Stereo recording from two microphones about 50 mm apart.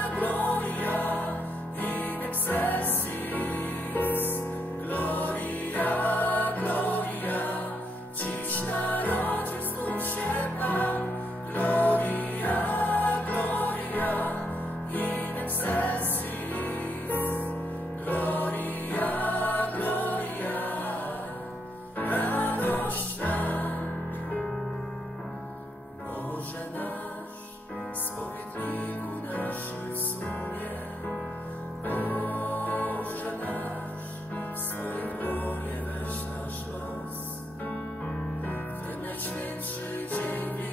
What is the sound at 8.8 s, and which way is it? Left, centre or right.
Music, left.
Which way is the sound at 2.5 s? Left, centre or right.
Left.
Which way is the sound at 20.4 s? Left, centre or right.
Left.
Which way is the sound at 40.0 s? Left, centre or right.
Left.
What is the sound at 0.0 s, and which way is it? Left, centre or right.
Music, left.